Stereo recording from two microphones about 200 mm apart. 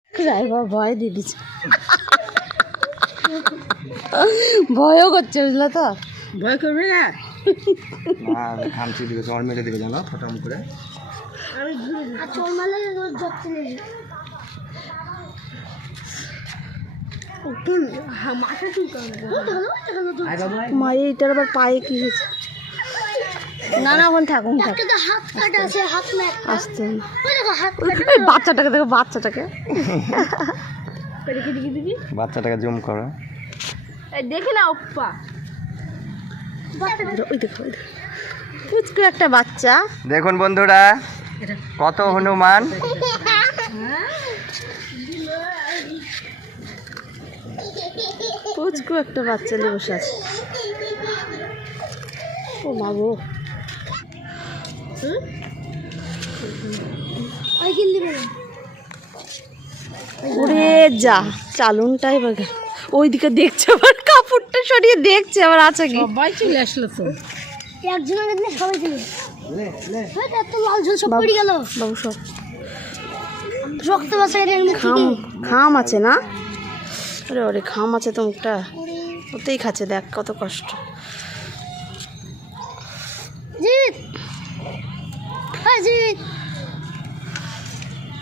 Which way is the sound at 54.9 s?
55° left (ahead or behind).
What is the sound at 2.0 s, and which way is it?
Speech, 5° left (ahead or behind).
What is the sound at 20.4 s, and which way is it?
Speech, 25° left (ahead or behind).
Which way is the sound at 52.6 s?
25° left (ahead or behind).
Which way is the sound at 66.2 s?
45° right (ahead or behind).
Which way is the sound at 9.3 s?
60° left (ahead or behind).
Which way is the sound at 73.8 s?
Centre (ahead or behind).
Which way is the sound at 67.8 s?
Centre (ahead or behind).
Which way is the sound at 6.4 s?
65° left (ahead or behind).